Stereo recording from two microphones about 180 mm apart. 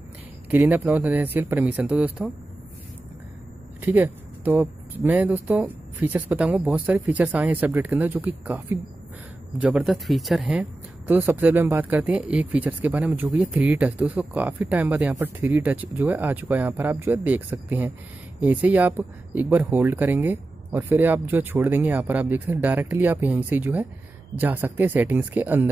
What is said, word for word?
Green up non residential permission. तो दोस्तों ठीक है, तो मैं दोस्तों फीचर्स बताऊंगा। बहुत सारे फीचर्स आए हैं इस अपडेट के अंदर जो कि काफ़ी ज़बरदस्त फीचर हैं। तो सबसे पहले हम बात करते हैं एक फीचर्स के बारे में जो कि है थ्री डी टच। दोस्तों काफ़ी टाइम बाद यहाँ पर थ्री डी टच जो है आ चुका है। यहाँ पर आप जो है देख सकते हैं, ऐसे ही आप एक बार होल्ड करेंगे और फिर आप जो है छोड़ देंगे। यहाँ पर आप देख सकते हैं डायरेक्टली आप यहीं से जो है जा सकते हैं सेटिंग्स के अंदर।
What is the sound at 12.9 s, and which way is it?
Speech, 10° right (ahead or behind).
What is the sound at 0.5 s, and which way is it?
Speech, 10° right (ahead or behind).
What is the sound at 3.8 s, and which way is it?
Speech, 10° right (ahead or behind).